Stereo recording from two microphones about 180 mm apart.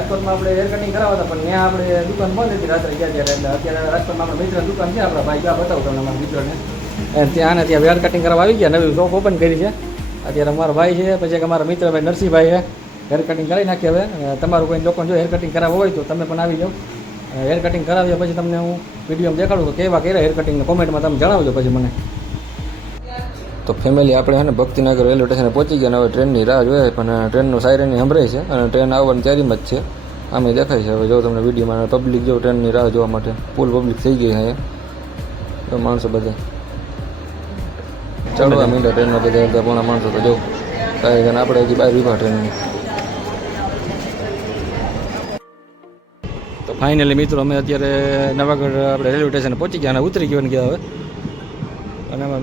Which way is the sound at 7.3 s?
Centre (ahead or behind).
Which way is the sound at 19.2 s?
5° left (ahead or behind).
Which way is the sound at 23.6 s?
35° right (ahead or behind).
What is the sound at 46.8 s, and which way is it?
A man's voice, 5° left (ahead or behind).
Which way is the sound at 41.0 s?
30° right (ahead or behind).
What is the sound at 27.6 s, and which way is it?
Speech, 25° right (ahead or behind).